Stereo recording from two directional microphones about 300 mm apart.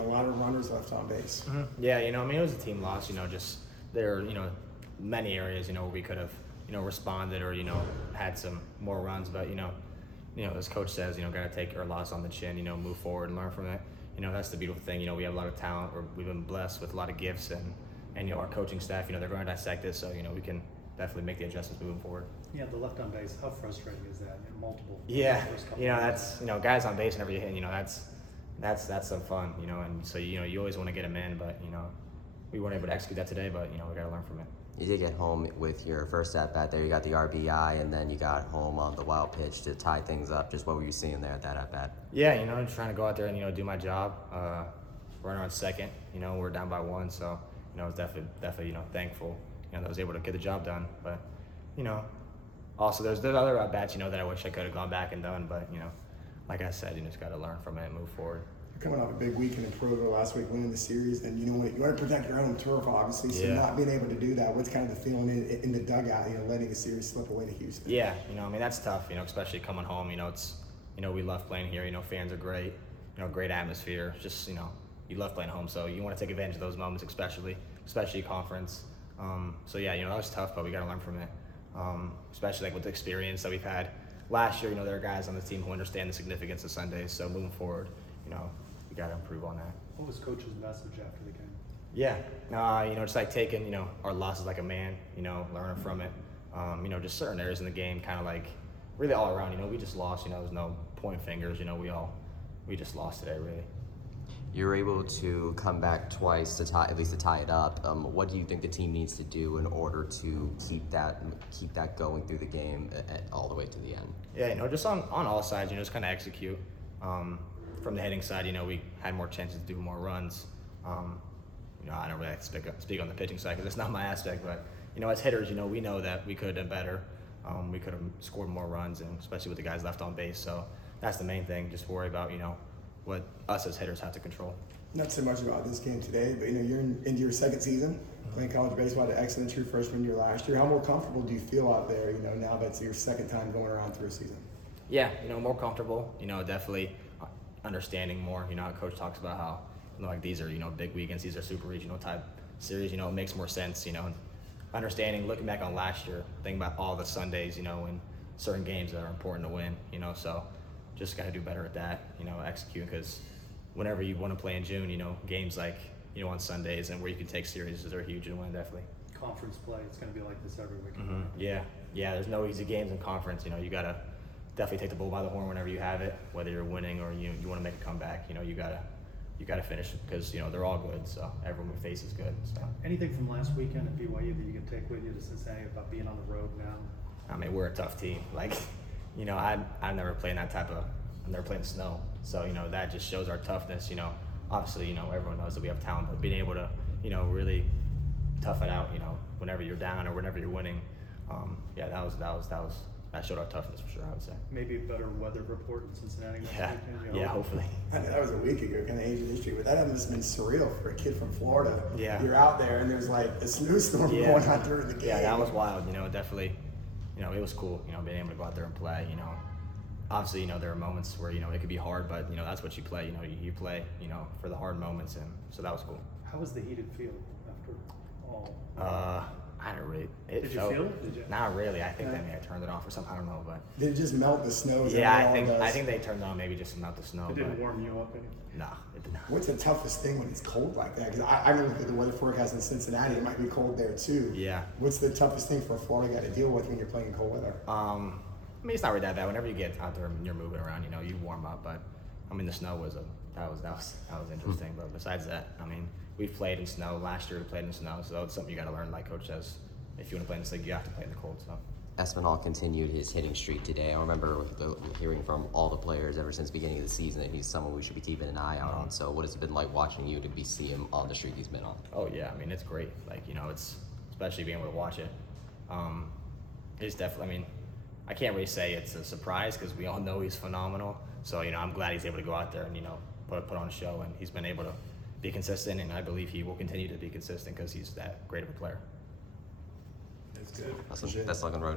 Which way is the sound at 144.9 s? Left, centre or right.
Centre.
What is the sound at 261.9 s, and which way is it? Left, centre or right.
Speech, centre.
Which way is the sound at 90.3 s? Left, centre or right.
Right.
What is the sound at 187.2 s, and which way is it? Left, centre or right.
Speech, centre.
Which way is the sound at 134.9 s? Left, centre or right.
Right.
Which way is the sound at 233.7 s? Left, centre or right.
Right.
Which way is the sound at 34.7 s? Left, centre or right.
Centre.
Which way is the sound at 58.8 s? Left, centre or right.
Right.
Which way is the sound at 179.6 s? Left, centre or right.
Centre.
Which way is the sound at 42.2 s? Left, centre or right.
Centre.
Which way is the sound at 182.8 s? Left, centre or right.
Right.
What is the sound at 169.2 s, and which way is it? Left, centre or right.
A man's voice, right.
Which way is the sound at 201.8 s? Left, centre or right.
Centre.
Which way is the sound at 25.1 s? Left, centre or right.
Centre.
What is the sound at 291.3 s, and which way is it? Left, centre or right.
A man's voice, centre.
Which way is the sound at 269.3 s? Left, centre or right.
Centre.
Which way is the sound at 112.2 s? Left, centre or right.
Centre.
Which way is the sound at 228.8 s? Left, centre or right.
Centre.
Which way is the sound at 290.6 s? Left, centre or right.
Right.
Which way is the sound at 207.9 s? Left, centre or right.
Right.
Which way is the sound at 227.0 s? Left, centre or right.
Right.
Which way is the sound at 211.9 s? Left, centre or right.
Centre.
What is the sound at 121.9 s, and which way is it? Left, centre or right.
Speech, centre.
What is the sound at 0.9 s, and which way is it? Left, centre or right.
Speech, right.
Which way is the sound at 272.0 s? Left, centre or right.
Centre.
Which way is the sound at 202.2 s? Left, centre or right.
Centre.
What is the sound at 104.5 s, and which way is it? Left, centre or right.
Speech, centre.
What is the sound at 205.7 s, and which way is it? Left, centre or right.
A man's voice, right.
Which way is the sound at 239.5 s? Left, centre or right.
Right.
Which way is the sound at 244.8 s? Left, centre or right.
Right.